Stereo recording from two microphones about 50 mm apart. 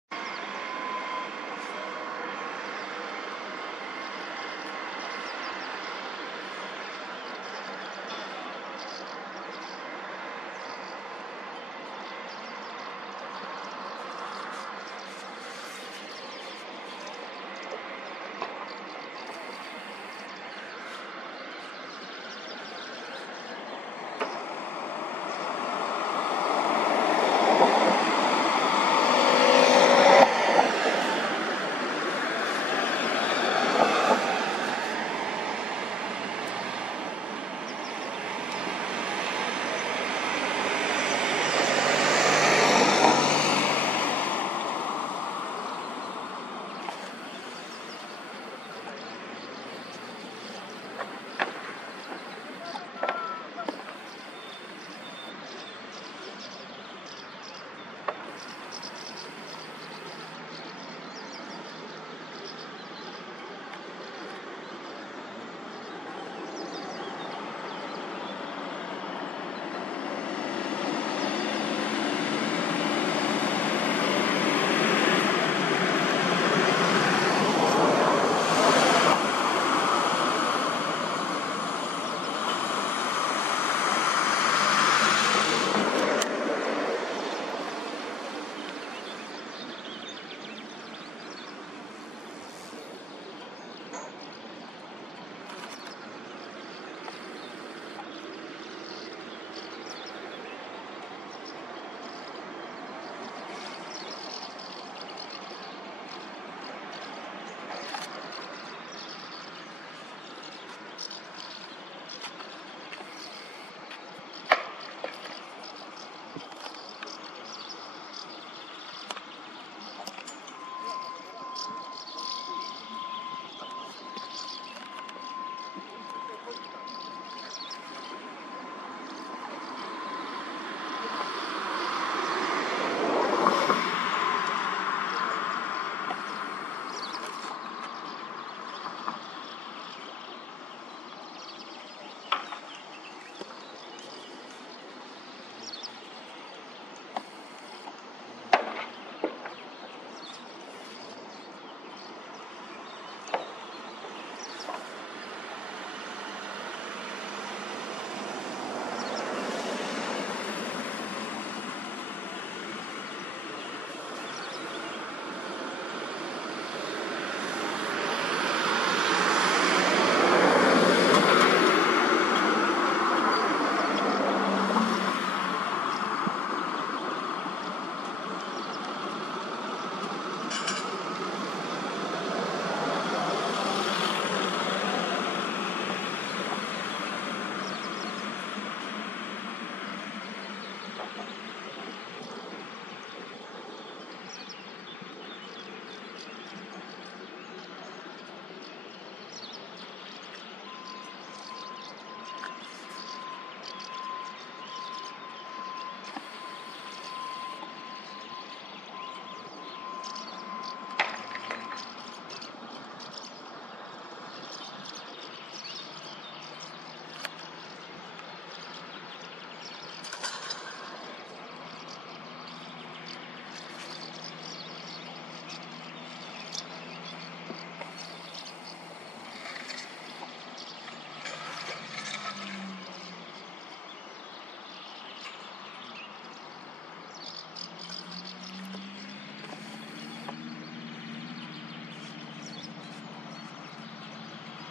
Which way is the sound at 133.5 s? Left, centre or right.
Left.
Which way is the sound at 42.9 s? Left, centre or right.
Centre.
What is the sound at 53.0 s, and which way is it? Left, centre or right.
Rowboat, centre.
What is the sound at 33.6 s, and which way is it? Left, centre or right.
Vehicle, centre.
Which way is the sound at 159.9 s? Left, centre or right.
Centre.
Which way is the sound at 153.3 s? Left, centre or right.
Centre.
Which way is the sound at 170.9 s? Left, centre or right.
Left.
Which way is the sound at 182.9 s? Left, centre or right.
Centre.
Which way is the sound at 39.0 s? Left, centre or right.
Right.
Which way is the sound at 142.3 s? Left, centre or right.
Left.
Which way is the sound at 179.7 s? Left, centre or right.
Centre.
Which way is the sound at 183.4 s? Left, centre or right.
Centre.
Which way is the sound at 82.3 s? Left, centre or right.
Left.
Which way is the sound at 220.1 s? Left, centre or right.
Centre.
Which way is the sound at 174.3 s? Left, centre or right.
Left.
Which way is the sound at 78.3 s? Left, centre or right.
Centre.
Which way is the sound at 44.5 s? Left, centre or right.
Left.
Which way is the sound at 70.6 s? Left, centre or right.
Left.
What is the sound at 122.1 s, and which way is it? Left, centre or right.
Ratchet, left.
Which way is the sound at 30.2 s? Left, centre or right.
Centre.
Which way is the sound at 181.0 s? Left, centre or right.
Centre.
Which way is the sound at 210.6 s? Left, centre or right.
Centre.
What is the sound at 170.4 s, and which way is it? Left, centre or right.
Vehicle, centre.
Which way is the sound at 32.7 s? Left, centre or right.
Left.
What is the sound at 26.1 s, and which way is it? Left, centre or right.
Vehicle, left.